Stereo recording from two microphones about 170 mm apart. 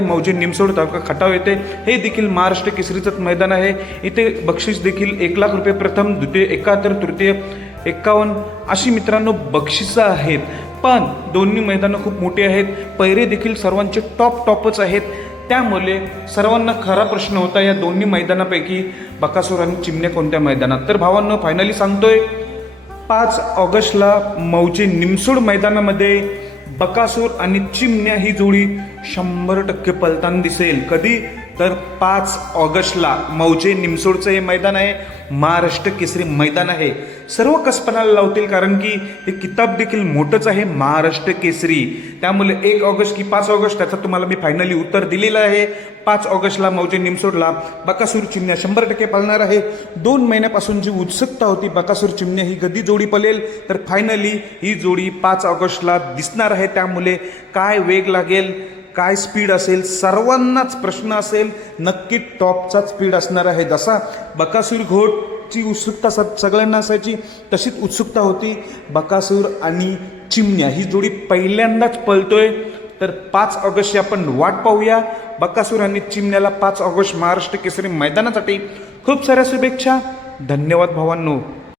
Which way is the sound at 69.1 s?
25° left (ahead or behind).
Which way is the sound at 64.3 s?
40° left (ahead or behind).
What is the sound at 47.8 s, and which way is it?
A man's voice, 35° left (ahead or behind).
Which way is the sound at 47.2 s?
15° left (ahead or behind).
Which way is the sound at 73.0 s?
5° left (ahead or behind).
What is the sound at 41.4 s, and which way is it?
A man's voice, 5° left (ahead or behind).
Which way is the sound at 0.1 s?
5° right (ahead or behind).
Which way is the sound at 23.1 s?
15° left (ahead or behind).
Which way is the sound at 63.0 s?
30° left (ahead or behind).